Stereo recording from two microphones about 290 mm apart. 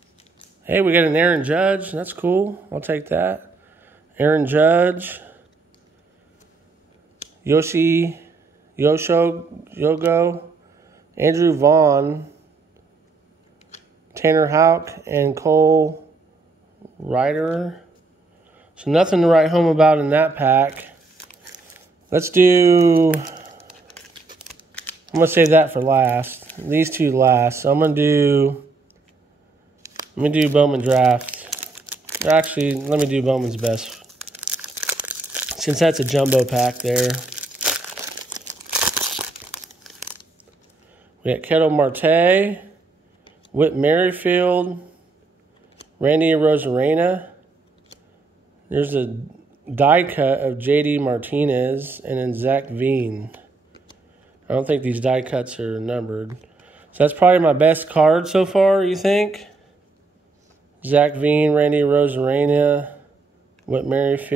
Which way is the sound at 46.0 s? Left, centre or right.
Centre.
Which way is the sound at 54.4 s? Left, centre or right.
Centre.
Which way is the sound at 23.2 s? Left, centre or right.
Right.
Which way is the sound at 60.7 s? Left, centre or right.
Centre.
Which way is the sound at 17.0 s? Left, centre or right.
Centre.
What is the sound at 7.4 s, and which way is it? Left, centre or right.
Speech, centre.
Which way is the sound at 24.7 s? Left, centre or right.
Centre.